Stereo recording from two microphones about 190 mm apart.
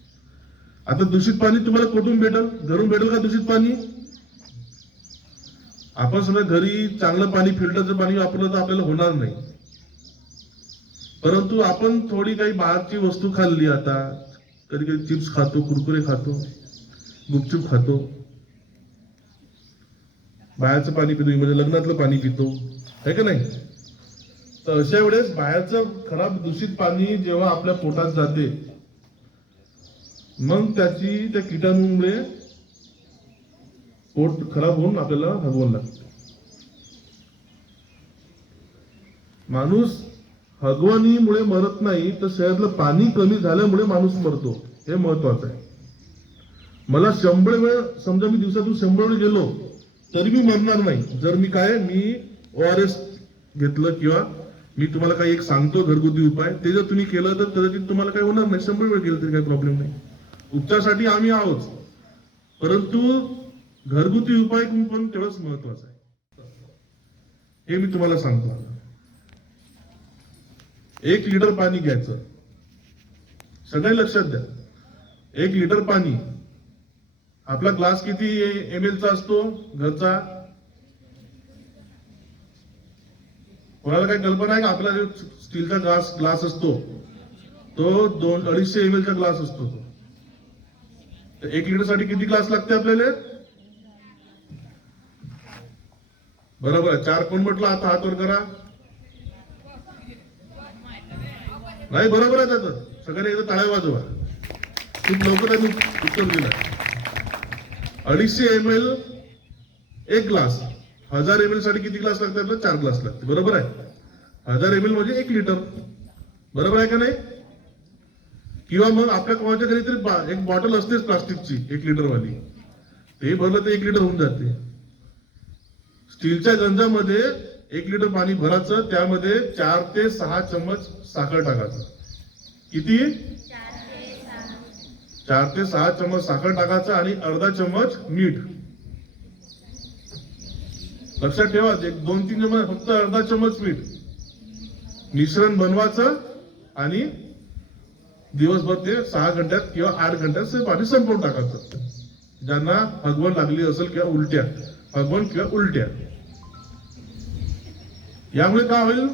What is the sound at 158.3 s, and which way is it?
A man's voice, 60° left (ahead or behind).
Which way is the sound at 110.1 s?
55° left (ahead or behind).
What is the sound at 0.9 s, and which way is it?
A man's voice, 65° left (ahead or behind).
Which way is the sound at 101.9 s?
55° left (ahead or behind).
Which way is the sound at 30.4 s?
20° left (ahead or behind).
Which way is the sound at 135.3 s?
55° left (ahead or behind).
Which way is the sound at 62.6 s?
60° left (ahead or behind).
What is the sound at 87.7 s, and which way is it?
A man's voice, 60° left (ahead or behind).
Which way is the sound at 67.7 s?
60° left (ahead or behind).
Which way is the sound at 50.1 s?
40° left (ahead or behind).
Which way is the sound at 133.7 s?
60° right (ahead or behind).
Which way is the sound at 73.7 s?
55° left (ahead or behind).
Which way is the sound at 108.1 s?
60° left (ahead or behind).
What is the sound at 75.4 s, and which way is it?
A man's voice, 60° left (ahead or behind).